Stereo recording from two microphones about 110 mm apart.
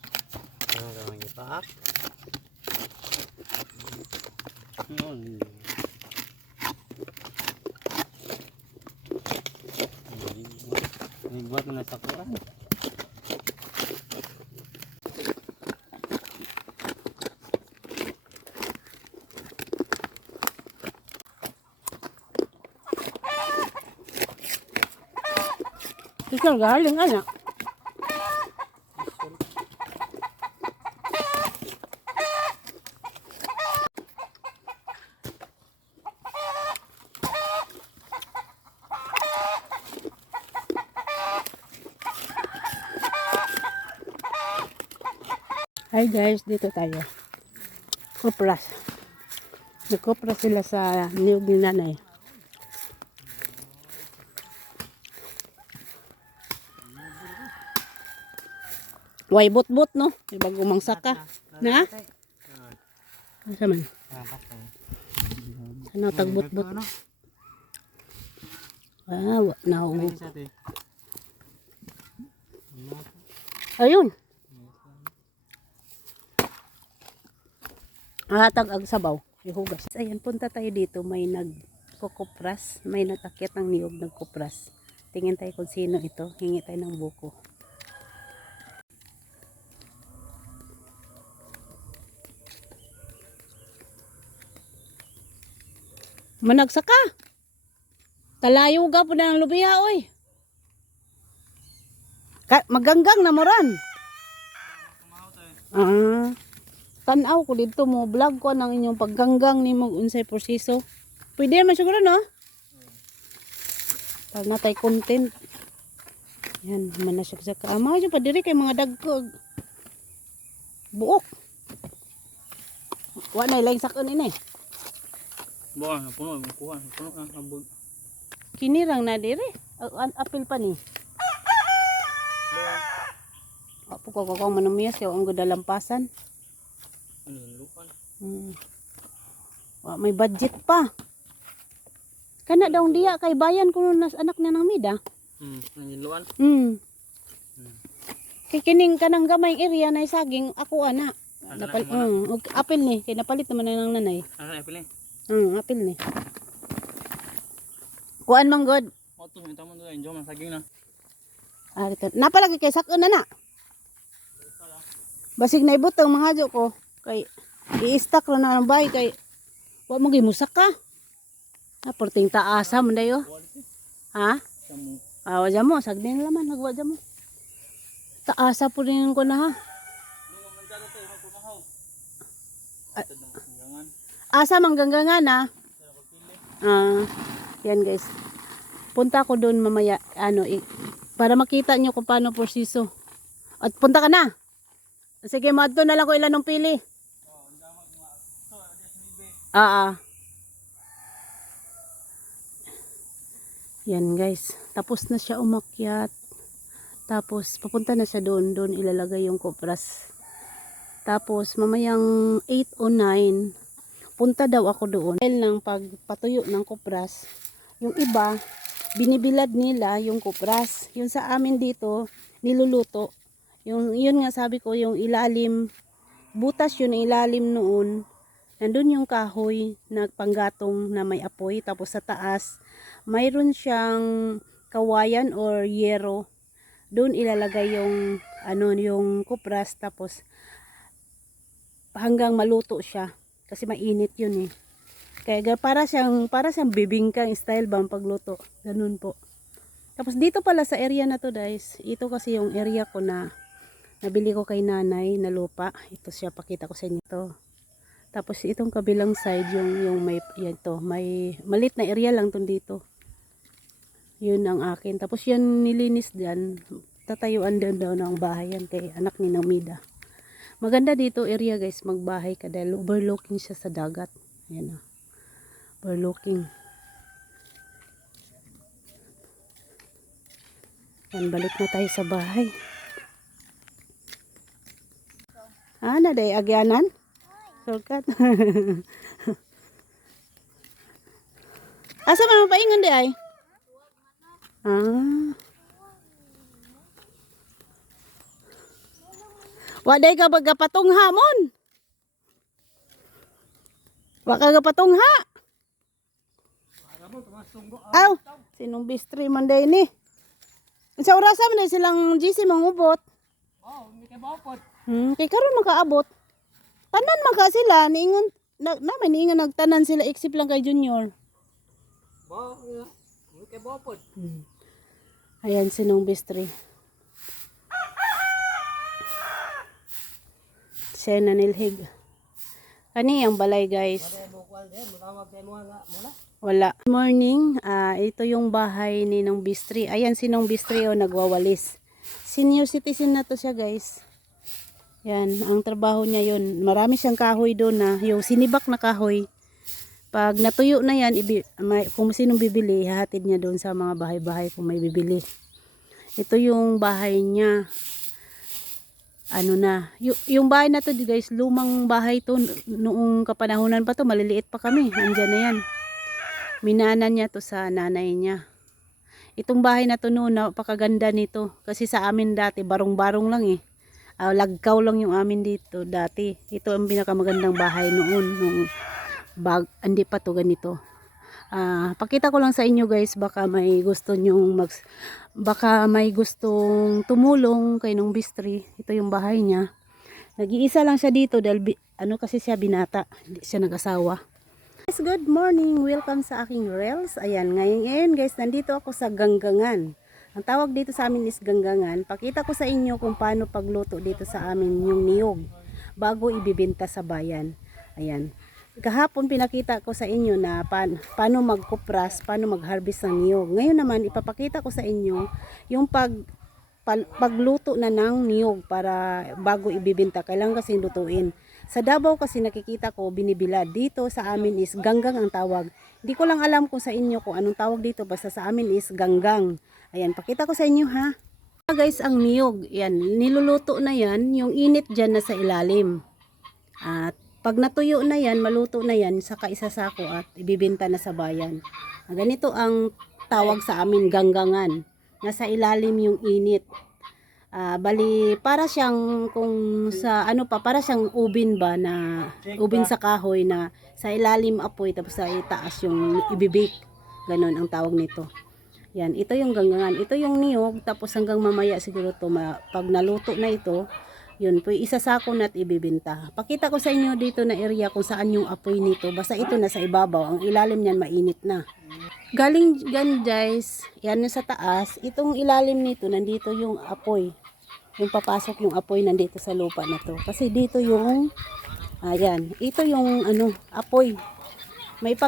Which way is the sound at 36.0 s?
30° right (ahead or behind).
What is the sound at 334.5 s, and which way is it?
Speech, 35° right (ahead or behind).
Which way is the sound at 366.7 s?
5° left (ahead or behind).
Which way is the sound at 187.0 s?
35° right (ahead or behind).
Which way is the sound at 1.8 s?
30° right (ahead or behind).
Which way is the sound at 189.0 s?
15° left (ahead or behind).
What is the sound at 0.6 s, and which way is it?
Power windows, 25° right (ahead or behind).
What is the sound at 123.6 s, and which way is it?
Speech, 35° left (ahead or behind).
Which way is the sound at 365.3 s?
10° left (ahead or behind).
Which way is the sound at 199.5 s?
15° left (ahead or behind).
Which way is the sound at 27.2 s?
10° left (ahead or behind).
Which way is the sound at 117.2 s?
50° left (ahead or behind).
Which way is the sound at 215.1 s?
45° left (ahead or behind).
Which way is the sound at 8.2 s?
55° right (ahead or behind).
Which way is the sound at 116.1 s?
20° right (ahead or behind).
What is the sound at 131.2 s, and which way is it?
Chicken, 35° left (ahead or behind).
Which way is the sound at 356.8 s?
5° left (ahead or behind).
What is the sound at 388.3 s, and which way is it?
Speech, 20° right (ahead or behind).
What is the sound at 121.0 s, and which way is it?
Speech, 35° left (ahead or behind).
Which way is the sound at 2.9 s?
45° right (ahead or behind).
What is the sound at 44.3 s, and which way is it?
Chicken, 10° left (ahead or behind).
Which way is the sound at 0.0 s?
30° right (ahead or behind).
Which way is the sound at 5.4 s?
30° right (ahead or behind).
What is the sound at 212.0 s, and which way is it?
Speech, 40° left (ahead or behind).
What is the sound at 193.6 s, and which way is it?
Speech, 30° left (ahead or behind).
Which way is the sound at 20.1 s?
40° right (ahead or behind).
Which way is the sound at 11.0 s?
25° right (ahead or behind).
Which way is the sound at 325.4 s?
40° left (ahead or behind).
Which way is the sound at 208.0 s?
25° left (ahead or behind).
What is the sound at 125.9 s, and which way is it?
Speech, 10° left (ahead or behind).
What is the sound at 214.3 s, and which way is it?
Speech, 40° left (ahead or behind).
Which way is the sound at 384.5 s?
10° left (ahead or behind).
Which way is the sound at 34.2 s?
50° right (ahead or behind).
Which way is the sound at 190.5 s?
35° right (ahead or behind).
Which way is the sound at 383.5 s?
25° left (ahead or behind).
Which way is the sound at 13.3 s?
70° right (ahead or behind).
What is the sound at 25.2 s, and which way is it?
Chicken, 20° left (ahead or behind).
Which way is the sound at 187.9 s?
35° right (ahead or behind).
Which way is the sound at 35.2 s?
30° right (ahead or behind).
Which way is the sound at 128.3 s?
Centre (ahead or behind).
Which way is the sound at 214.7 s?
25° left (ahead or behind).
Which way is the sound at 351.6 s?
25° left (ahead or behind).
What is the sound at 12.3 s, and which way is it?
Horse, 65° right (ahead or behind).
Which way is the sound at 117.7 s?
70° left (ahead or behind).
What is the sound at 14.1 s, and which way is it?
Crumpling, 65° right (ahead or behind).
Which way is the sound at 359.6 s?
Centre (ahead or behind).